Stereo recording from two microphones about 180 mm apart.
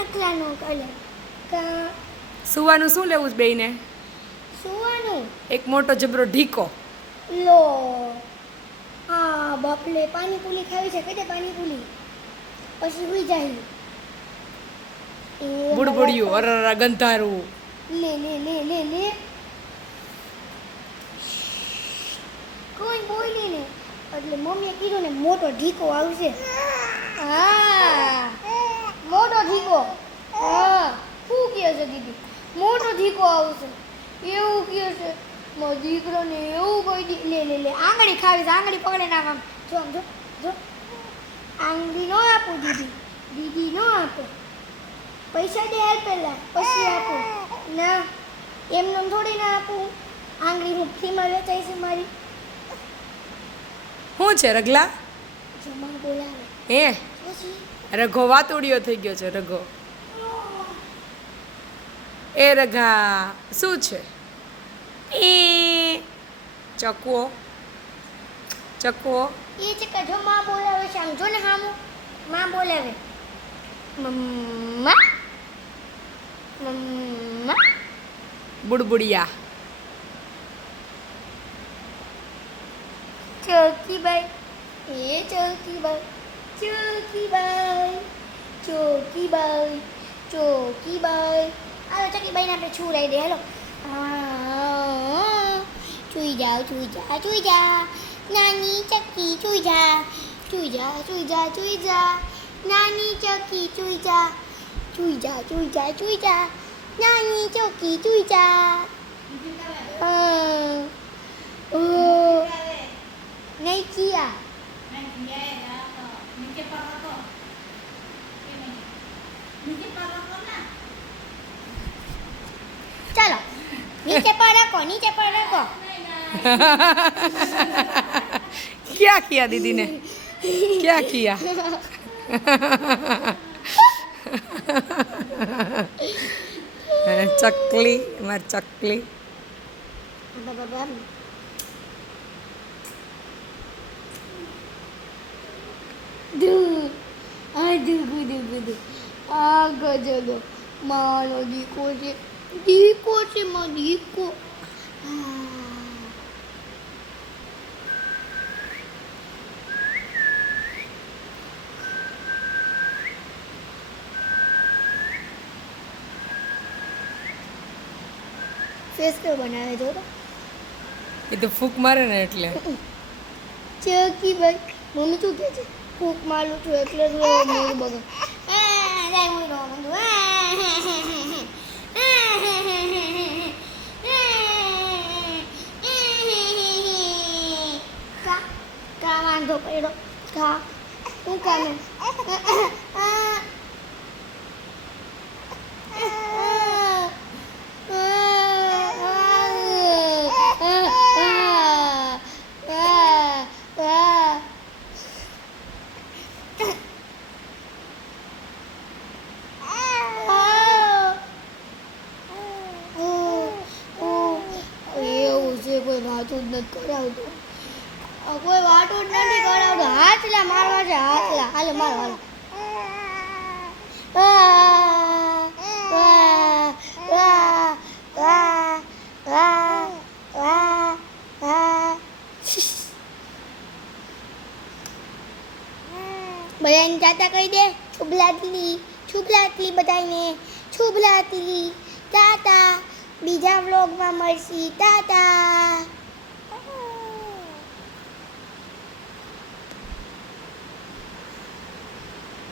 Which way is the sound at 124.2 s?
25° left (ahead or behind).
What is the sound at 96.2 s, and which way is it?
Child singing, 25° left (ahead or behind).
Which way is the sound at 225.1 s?
55° left (ahead or behind).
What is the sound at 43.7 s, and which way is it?
Speech, 20° left (ahead or behind).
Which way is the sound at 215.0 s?
20° left (ahead or behind).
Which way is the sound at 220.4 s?
15° left (ahead or behind).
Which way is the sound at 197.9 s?
20° left (ahead or behind).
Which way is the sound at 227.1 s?
20° left (ahead or behind).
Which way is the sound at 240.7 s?
20° left (ahead or behind).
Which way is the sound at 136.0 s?
25° left (ahead or behind).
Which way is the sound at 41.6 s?
20° left (ahead or behind).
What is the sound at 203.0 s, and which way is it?
Babbling, 25° left (ahead or behind).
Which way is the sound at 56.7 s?
15° right (ahead or behind).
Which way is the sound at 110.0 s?
25° left (ahead or behind).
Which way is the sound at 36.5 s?
20° left (ahead or behind).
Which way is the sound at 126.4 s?
10° right (ahead or behind).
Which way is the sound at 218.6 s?
35° left (ahead or behind).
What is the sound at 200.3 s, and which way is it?
Laughter, centre (ahead or behind).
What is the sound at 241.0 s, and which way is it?
Child singing, 20° left (ahead or behind).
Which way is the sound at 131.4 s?
25° left (ahead or behind).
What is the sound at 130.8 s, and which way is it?
A woman's voice, centre (ahead or behind).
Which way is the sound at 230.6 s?
10° left (ahead or behind).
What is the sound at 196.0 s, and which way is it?
Baby cry, 15° left (ahead or behind).